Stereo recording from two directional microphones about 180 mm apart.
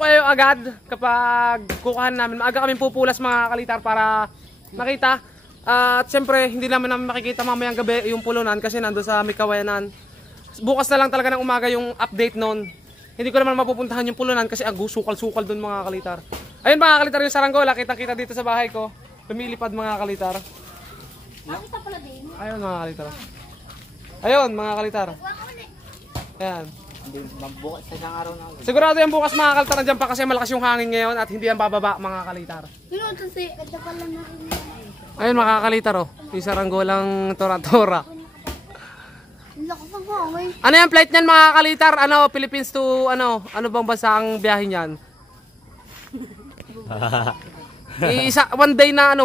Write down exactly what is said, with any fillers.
Kayo agad kapag kukuhan namin. Maaga kami pupulas mga kalitar para makita. Uh, at siyempre hindi naman namin makikita mamayang gabi yung pulunan kasi nandun sa Mikawayanan. Bukas na lang talaga ng umaga yung update nun. Hindi ko naman mapupuntahan yung pulunan kasi ang sukal-sukal dun mga kalitar. Ayun mga kalitar yung saranggola. Kitang-kita dito sa bahay ko. Lumilipad mga kalitar. Ayun mga kalitar. Ayun mga kalitar. Ayan. Bukas sa isang araw na. Sigurado yan bukas mga kalitar nandiyan pa kasi malakas yung hangin ngayon at hindi yan bababa mga kalitar. Ayun mga kalitar oh. Yung saranggolang tora-tora. Ano yan flight niyan mga kalitar? Ano Philippines to ano? Ano bang bansa ang biyahe niyan? Isa one day na ano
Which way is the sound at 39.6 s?
15° right (ahead or behind).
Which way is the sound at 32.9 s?
50° left (ahead or behind).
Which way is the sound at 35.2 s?
Centre (ahead or behind).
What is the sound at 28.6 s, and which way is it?
Speech, 5° left (ahead or behind).